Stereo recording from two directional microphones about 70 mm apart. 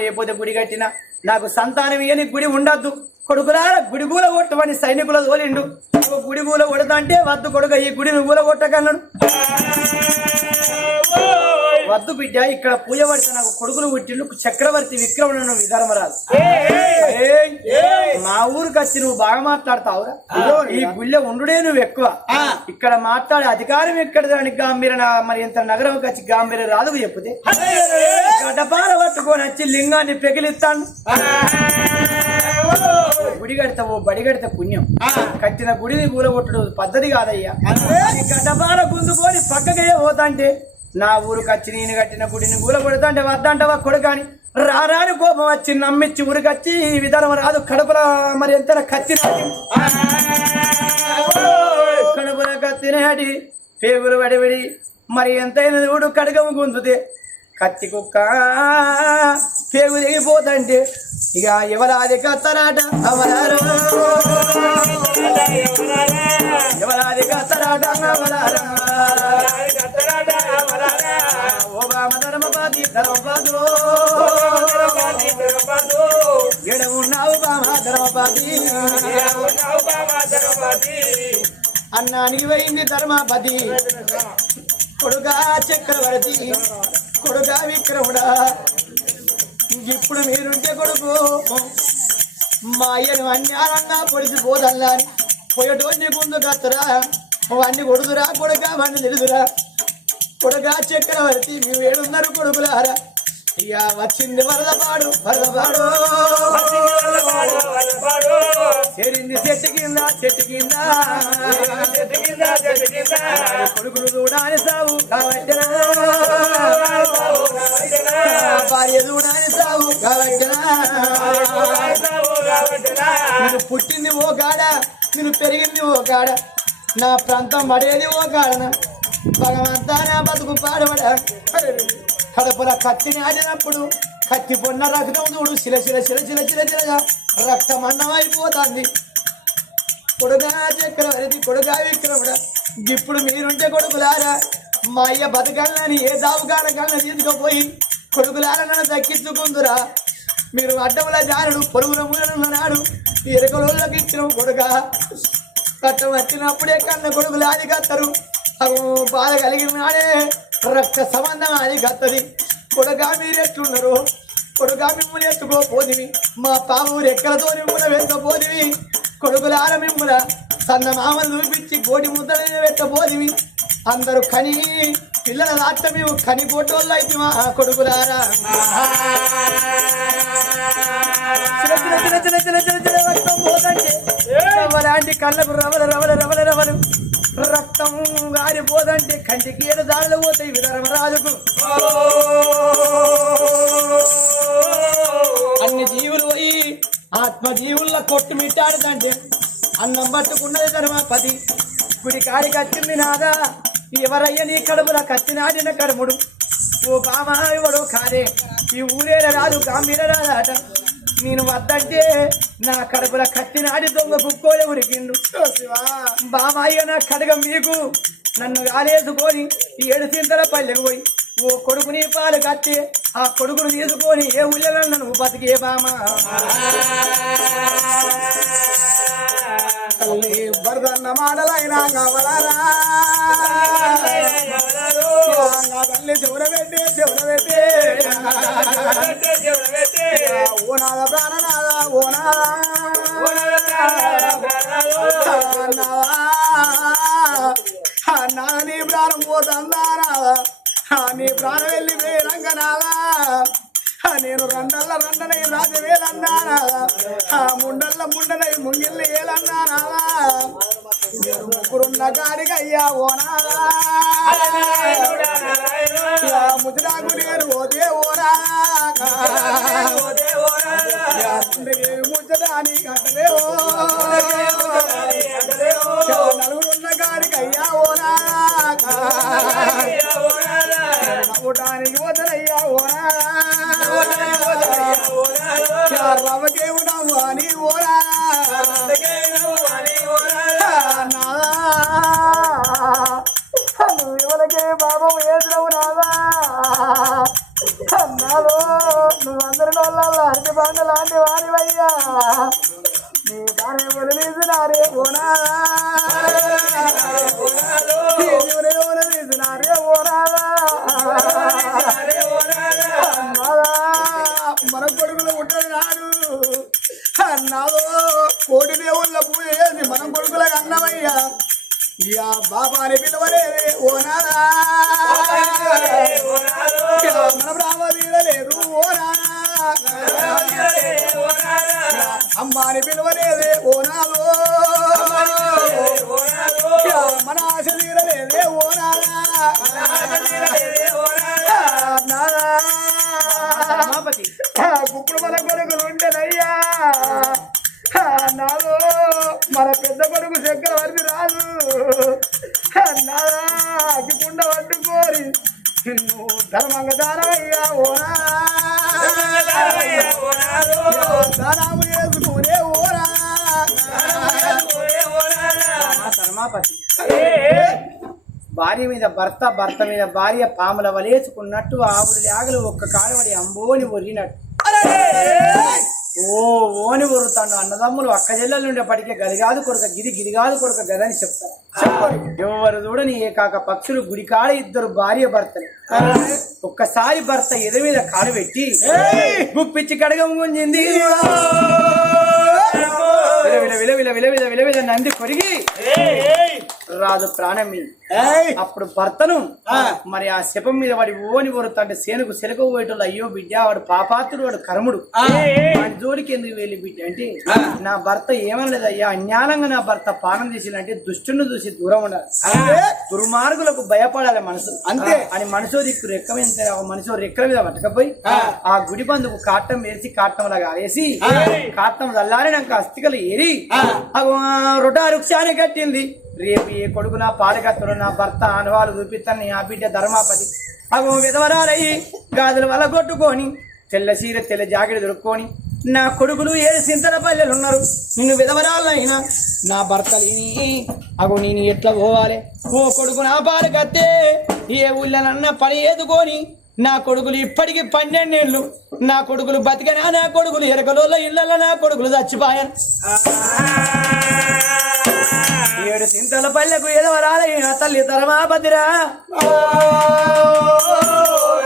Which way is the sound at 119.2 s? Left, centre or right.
Left.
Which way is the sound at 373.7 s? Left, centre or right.
Left.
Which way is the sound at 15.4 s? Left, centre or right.
Left.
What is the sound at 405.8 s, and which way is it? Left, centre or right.
Speech, left.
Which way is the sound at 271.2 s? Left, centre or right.
Centre.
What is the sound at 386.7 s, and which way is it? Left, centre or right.
Speech, left.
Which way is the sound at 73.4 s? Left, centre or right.
Centre.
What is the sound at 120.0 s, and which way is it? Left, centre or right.
Speech, left.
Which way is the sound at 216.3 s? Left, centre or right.
Left.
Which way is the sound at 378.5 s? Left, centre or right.
Left.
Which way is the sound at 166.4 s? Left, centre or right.
Left.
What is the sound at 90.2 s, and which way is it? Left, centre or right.
Music, left.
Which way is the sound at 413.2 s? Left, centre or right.
Left.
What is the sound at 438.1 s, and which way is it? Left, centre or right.
Speech, left.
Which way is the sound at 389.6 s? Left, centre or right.
Left.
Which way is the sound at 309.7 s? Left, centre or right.
Centre.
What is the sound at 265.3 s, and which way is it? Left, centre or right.
Music, centre.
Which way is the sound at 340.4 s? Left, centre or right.
Centre.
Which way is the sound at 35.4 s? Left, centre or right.
Left.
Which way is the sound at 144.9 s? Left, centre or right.
Left.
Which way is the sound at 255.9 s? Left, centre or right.
Centre.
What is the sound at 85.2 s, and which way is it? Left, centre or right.
Music, left.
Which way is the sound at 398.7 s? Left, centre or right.
Left.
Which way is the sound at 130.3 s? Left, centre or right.
Left.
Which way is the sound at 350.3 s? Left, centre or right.
Centre.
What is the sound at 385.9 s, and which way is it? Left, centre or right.
Music, centre.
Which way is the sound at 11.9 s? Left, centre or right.
Left.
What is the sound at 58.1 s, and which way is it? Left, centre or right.
Music, left.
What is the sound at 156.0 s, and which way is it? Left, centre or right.
Music, left.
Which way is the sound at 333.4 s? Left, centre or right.
Centre.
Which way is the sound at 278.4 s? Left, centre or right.
Centre.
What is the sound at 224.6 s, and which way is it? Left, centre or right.
Music, left.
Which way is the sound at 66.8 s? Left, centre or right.
Left.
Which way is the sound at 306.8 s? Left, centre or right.
Centre.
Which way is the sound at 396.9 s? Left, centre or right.
Left.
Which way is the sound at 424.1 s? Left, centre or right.
Left.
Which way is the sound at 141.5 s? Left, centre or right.
Left.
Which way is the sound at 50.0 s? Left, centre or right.
Centre.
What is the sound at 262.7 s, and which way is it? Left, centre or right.
Music, centre.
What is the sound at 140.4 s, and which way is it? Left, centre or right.
Music, left.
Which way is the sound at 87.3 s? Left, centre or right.
Left.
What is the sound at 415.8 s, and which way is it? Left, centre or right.
Speech, left.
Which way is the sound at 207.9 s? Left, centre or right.
Left.